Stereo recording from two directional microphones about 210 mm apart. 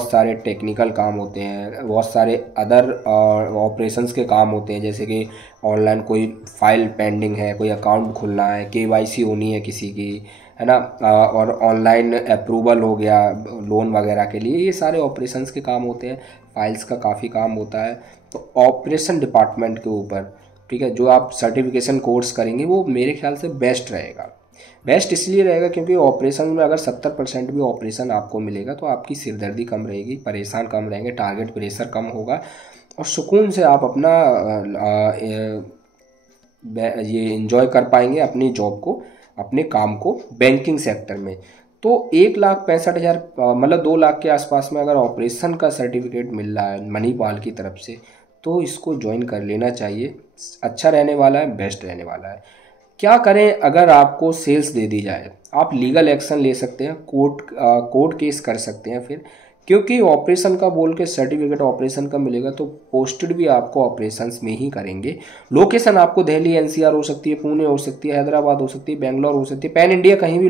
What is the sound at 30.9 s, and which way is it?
Speech, 5° left (ahead or behind).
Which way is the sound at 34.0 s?
20° right (ahead or behind).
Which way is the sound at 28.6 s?
20° right (ahead or behind).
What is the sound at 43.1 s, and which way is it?
Speech, 20° right (ahead or behind).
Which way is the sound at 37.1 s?
Centre (ahead or behind).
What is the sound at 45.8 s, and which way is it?
Speech, centre (ahead or behind).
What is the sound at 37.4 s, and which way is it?
Speech, 20° right (ahead or behind).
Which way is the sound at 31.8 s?
20° right (ahead or behind).